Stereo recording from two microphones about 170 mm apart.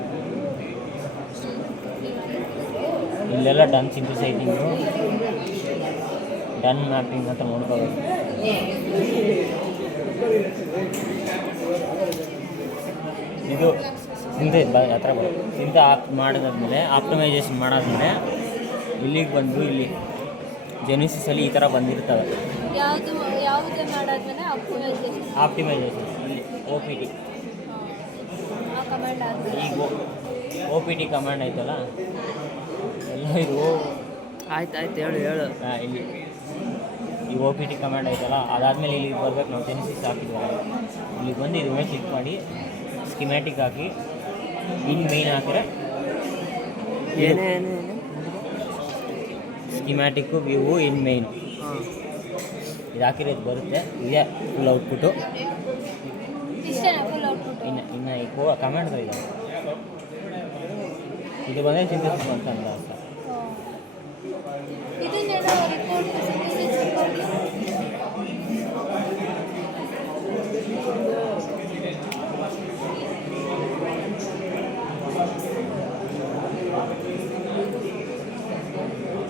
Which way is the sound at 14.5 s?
60° left (ahead or behind).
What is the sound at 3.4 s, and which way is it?
Speech, 50° left (ahead or behind).